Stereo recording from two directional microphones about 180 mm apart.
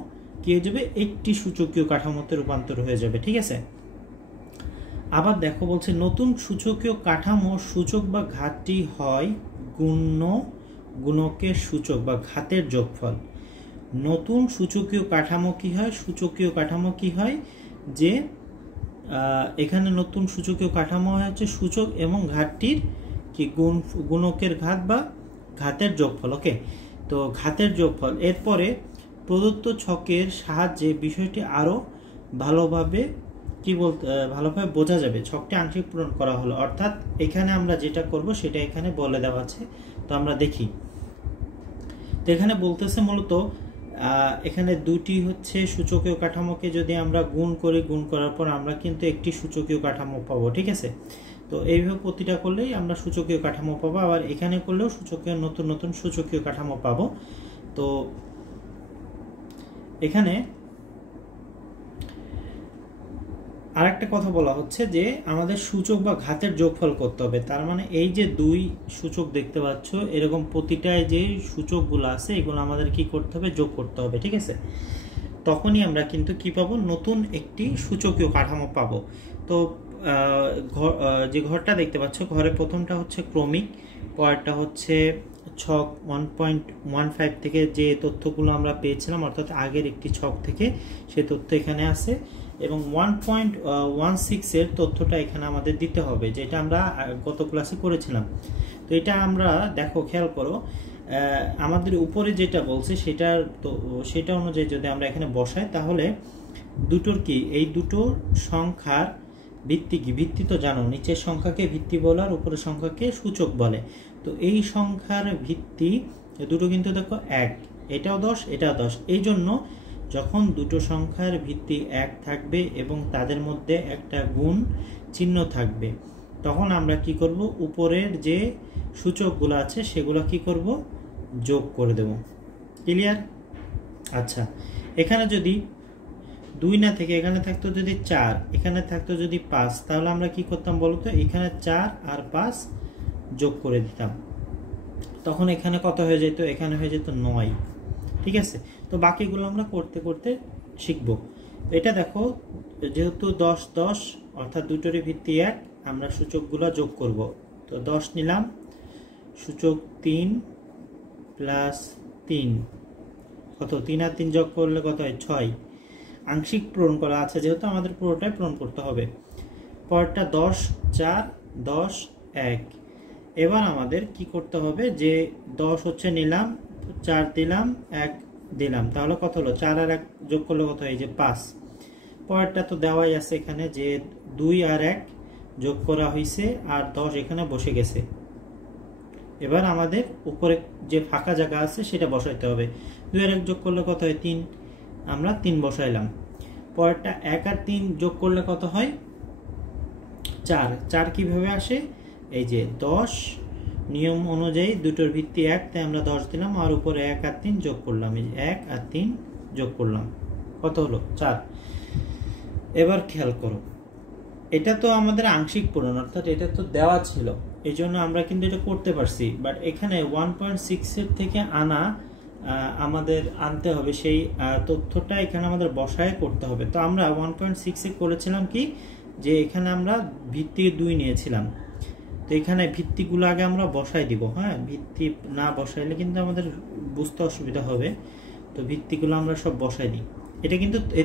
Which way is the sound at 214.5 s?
40° right (ahead or behind).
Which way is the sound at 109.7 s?
40° right (ahead or behind).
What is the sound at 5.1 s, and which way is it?
Speech, 45° right (ahead or behind).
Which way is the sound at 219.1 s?
40° right (ahead or behind).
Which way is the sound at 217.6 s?
40° right (ahead or behind).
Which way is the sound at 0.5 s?
40° right (ahead or behind).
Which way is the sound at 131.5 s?
45° right (ahead or behind).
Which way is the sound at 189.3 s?
40° right (ahead or behind).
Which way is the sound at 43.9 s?
45° right (ahead or behind).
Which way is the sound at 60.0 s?
35° right (ahead or behind).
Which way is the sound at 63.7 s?
45° right (ahead or behind).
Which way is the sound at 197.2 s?
40° right (ahead or behind).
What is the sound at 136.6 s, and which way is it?
Speech, 45° right (ahead or behind).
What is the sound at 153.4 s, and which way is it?
Speech, 45° right (ahead or behind).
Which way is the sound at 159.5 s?
45° right (ahead or behind).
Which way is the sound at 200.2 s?
45° right (ahead or behind).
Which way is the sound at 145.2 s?
45° right (ahead or behind).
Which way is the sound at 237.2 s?
45° right (ahead or behind).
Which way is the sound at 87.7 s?
50° right (ahead or behind).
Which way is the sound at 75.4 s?
45° right (ahead or behind).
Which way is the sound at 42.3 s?
45° right (ahead or behind).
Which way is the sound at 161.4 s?
45° right (ahead or behind).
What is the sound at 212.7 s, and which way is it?
Speech, 40° right (ahead or behind).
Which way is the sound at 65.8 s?
40° right (ahead or behind).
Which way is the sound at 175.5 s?
45° right (ahead or behind).